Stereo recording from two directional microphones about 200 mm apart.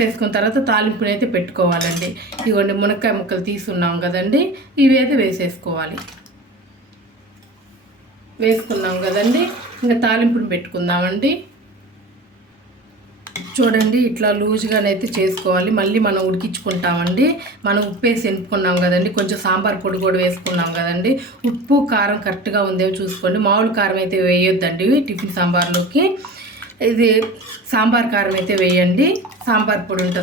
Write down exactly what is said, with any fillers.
వేసుకున్న తర్వాత తాలింపుని అయితే పెట్టుకోవాలండి. ఇదిగోండి మునక్కాయ ముక్కలు తీసుకున్నాం కదండి, ఇవి అయితే వేసేసుకోవాలి. వేసుకున్నాం కదండి, ఇంకా తాలింపుని పెట్టుకుందామండి. చూడండి ఇట్లా లూజ్గానైతే చేసుకోవాలి. మళ్ళీ మనం ఉడికించుకుంటామండి. మనం ఉప్పు వేసి ఎనుపుకున్నాం కదండి, కొంచెం సాంబార్ పొడి కూడా వేసుకున్నాం కదండి. ఉప్పు కారం కరెక్ట్గా ఉందేమో చూసుకోండి. మామూలు కారం అయితే వేయొద్దండి టిఫిన్ సాంబార్లోకి. ఇది సాంబార్ కారం అయితే వేయండి, సాంబార్ పొడి ఉంటుంది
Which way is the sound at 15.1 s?
50° right (ahead or behind).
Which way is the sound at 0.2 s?
55° right (ahead or behind).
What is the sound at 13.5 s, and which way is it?
Speech, 50° right (ahead or behind).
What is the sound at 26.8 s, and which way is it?
Speech, 50° right (ahead or behind).